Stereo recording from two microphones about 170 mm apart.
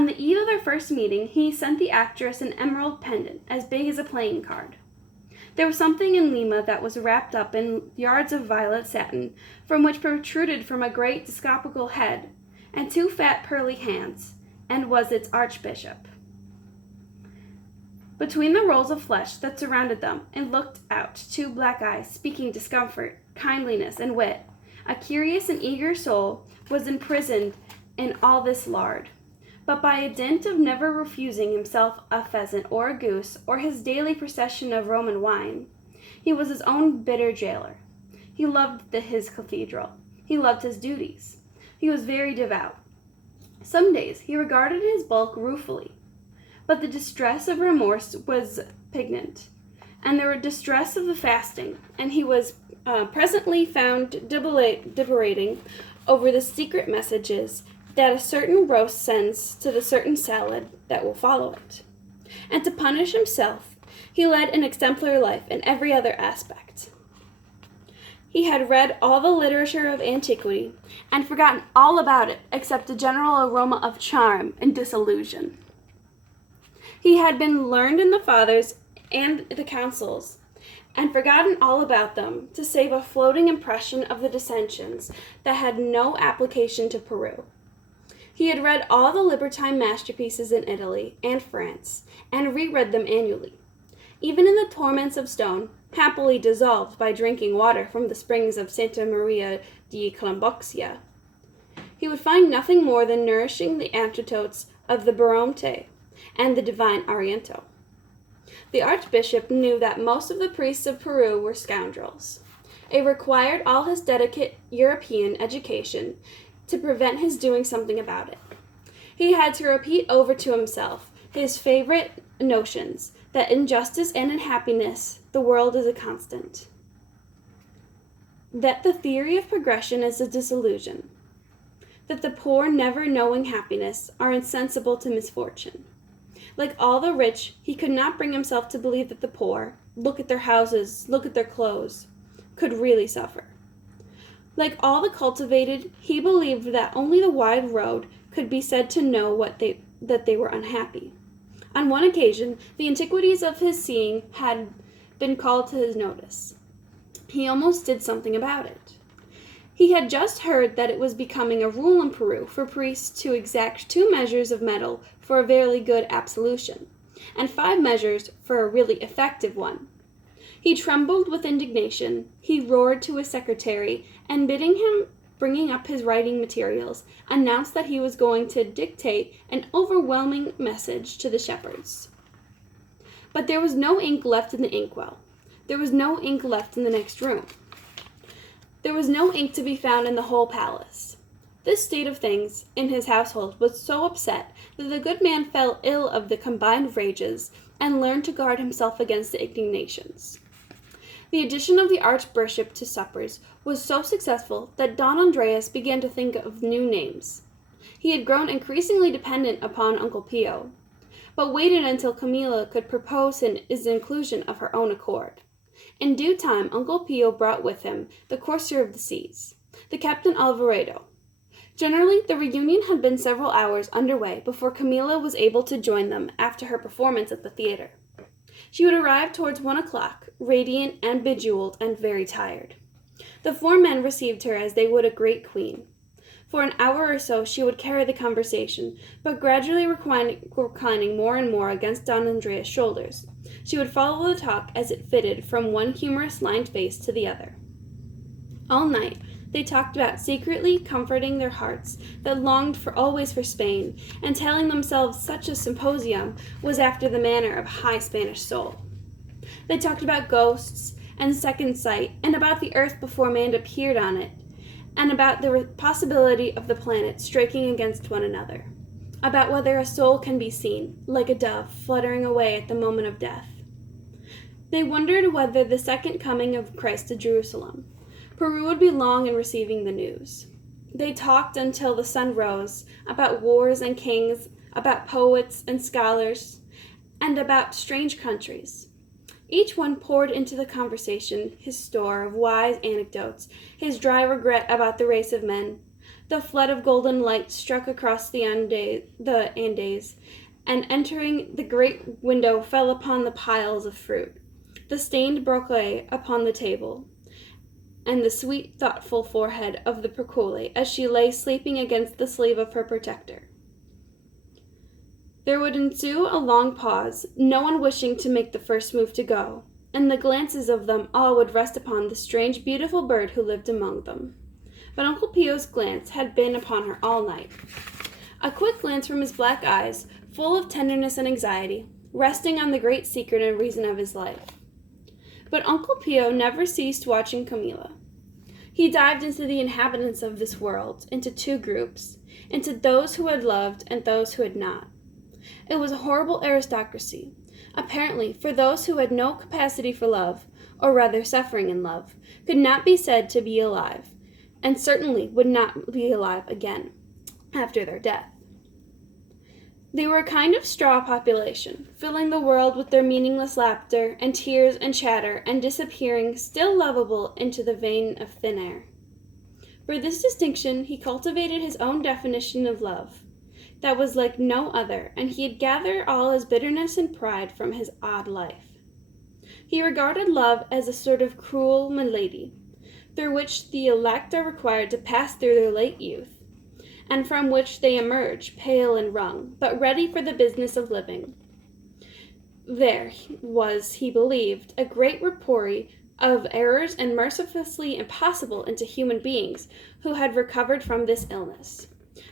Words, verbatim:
On the eve of their first meeting, he sent the actress an emerald pendant as big as a playing card. There was something in Lima that was wrapped up in yards of violet satin, from which protruded from a great scopical head and two fat pearly hands, and was its archbishop. Between the rolls of flesh that surrounded them, and looked out two black eyes, speaking discomfort, kindliness, and wit. A curious and eager soul was imprisoned in all this lard. But by a dint of never refusing himself a pheasant or a goose, or his daily procession of Roman wine, he was his own bitter jailer. He loved the, his cathedral. He loved his duties. He was very devout. Some days he regarded his bulk ruefully, but the distress of remorse was poignant, and the distress of the fasting, and he was uh, presently found deliberating over the secret messages that a certain roast sends to the certain salad that will follow it. And to punish himself, he led an exemplary life in every other aspect. He had read all the literature of antiquity and forgotten all about it except the general aroma of charm and disillusion. He had been learned in the fathers and the councils, and forgotten all about them to save a floating impression of the dissensions that had no application to Peru. He had read all the libertine masterpieces in Italy and France, and reread them annually. Even in the torments of stone, happily dissolved by drinking water from the springs of Santa Maria di Colomboxia, he would find nothing more than nourishing the antidotes of the Bronte and the divine Ariento. The archbishop knew that most of the priests of Peru were scoundrels. It required all his delicate European education to prevent his doing something about it. He had to repeat over to himself his favorite notions, that in justice and in happiness the world is a constant, that the theory of progression is a disillusion, that the poor, never knowing happiness, are insensible to misfortune. Like all the rich, he could not bring himself to believe that the poor, look at their houses, look at their clothes, could really suffer. Like all the cultivated, he believed that only the wide road could be said to know what they that they were unhappy. On one occasion, the antiquities of his seeing had been called to his notice. He almost did something about it. He had just heard that it was becoming a rule in Peru for priests to exact two measures of metal for a very good absolution, and five measures for a really effective one. He trembled with indignation. He roared to his secretary, and bidding him bringing up his writing materials, announced that he was going to dictate an overwhelming message to the shepherds. But there was no ink left in the inkwell. There was no ink left in the next room. There was no ink to be found in the whole palace. This state of things in his household was so upset that the good man fell ill of the combined rages and learned to guard himself against the indignations. The addition of the archbishop to suppers was so successful that Don Andreas began to think of new names. He had grown increasingly dependent upon Uncle Pio, but waited until Camila could propose his inclusion of her own accord. In due time, Uncle Pio brought with him the courser of the seas, the Captain Alvarado. Generally, the reunion had been several hours underway before Camila was able to join them after her performance at the theater. She would arrive towards one o'clock, radiant and bejeweled and very tired. The four men received her as they would a great queen. For an hour or so she would carry the conversation, but gradually reclining, reclining more and more against Don Andrea's shoulders, she would follow the talk as it fitted from one humorous lined face to the other. All night they talked about secretly comforting their hearts that longed for always for Spain, and telling themselves such a symposium was after the manner of high Spanish soul. They talked about ghosts and second sight, and about the earth before man appeared on it, and about the possibility of the planets striking against one another, about whether a soul can be seen, like a dove fluttering away at the moment of death. They wondered whether the second coming of Christ to Jerusalem, Peru would be long in receiving the news. They talked until the sun rose, about wars and kings, about poets and scholars, and about strange countries. Each one poured into the conversation his store of wise anecdotes, his dry regret about the race of men. The flood of golden light struck across the Andes, the Andes, and entering the great window fell upon the piles of fruit, the stained broquet upon the table, and the sweet, thoughtful forehead of the Procole as she lay sleeping against the sleeve of her protector. There would ensue a long pause, no one wishing to make the first move to go, and the glances of them all would rest upon the strange, beautiful bird who lived among them. But Uncle Pio's glance had been upon her all night. A quick glance from his black eyes, full of tenderness and anxiety, resting on the great secret and reason of his life. But Uncle Pio never ceased watching Camila. He dived into the inhabitants of this world, into two groups, into those who had loved and those who had not. It was a horrible aristocracy. Apparently, for those who had no capacity for love, or rather suffering in love, could not be said to be alive, and certainly would not be alive again after their death. They were a kind of straw population, filling the world with their meaningless laughter and tears and chatter, and disappearing, still lovable, into the vein of thin air. For this distinction he cultivated his own definition of love, that was like no other, and he had gathered all his bitterness and pride from his odd life. He regarded love as a sort of cruel malady, through which the elect are required to pass through their late youth, and from which they emerge, pale and wrung, but ready for the business of living. There was, he believed, a great repertory of errors and mercilessly impossible into human beings who had recovered from this illness.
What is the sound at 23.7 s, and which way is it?
A woman's voice, 50° left (ahead or behind).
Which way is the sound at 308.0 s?
35° left (ahead or behind).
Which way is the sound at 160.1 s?
35° left (ahead or behind).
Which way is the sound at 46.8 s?
50° left (ahead or behind).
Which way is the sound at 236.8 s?
40° left (ahead or behind).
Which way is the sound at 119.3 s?
45° left (ahead or behind).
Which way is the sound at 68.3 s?
40° left (ahead or behind).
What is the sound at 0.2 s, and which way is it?
A woman's voice, 45° left (ahead or behind).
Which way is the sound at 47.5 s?
55° left (ahead or behind).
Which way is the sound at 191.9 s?
35° left (ahead or behind).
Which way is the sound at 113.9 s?
45° left (ahead or behind).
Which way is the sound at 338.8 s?
35° left (ahead or behind).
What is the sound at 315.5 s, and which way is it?
A woman's voice, 25° left (ahead or behind).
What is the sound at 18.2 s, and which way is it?
A woman's voice, 50° left (ahead or behind).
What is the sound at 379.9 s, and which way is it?
A woman's voice, 35° left (ahead or behind).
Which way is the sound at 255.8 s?
35° left (ahead or behind).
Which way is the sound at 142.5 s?
35° left (ahead or behind).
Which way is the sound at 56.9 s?
45° left (ahead or behind).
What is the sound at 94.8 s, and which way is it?
Speech, 35° left (ahead or behind).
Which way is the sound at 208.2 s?
35° left (ahead or behind).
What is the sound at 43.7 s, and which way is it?
Speech, 55° left (ahead or behind).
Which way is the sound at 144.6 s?
35° left (ahead or behind).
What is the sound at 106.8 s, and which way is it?
Speech, 40° left (ahead or behind).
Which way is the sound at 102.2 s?
40° left (ahead or behind).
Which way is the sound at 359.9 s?
35° left (ahead or behind).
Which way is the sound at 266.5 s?
35° left (ahead or behind).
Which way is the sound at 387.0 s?
35° left (ahead or behind).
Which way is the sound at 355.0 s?
35° left (ahead or behind).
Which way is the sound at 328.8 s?
35° left (ahead or behind).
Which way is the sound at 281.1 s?
40° left (ahead or behind).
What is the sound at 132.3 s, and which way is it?
A woman's voice, 35° left (ahead or behind).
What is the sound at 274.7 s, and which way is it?
A woman's voice, 35° left (ahead or behind).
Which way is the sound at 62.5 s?
45° left (ahead or behind).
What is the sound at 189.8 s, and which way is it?
A woman's voice, 35° left (ahead or behind).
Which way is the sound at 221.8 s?
35° left (ahead or behind).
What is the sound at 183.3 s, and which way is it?
Speech, 35° left (ahead or behind).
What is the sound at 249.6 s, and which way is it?
A woman's voice, 35° left (ahead or behind).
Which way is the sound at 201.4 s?
35° left (ahead or behind).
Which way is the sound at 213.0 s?
35° left (ahead or behind).